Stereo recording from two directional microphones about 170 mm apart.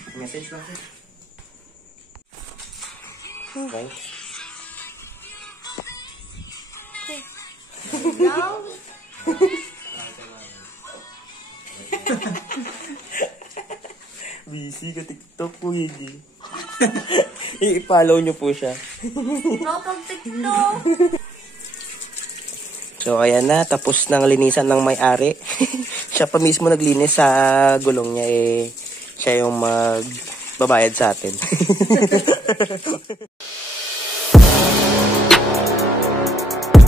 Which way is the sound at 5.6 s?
25° left (ahead or behind).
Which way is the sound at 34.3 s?
Centre (ahead or behind).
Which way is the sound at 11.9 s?
50° left (ahead or behind).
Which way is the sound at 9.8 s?
15° left (ahead or behind).